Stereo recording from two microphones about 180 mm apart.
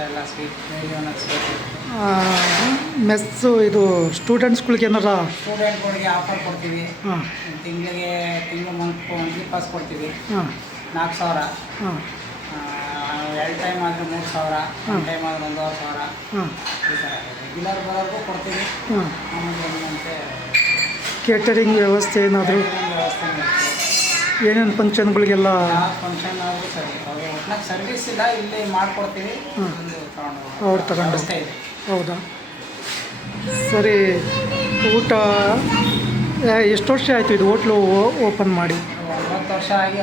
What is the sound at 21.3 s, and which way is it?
A man's voice, 15° left (ahead or behind).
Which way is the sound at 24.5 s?
10° left (ahead or behind).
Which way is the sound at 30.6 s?
10° left (ahead or behind).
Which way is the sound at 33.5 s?
5° left (ahead or behind).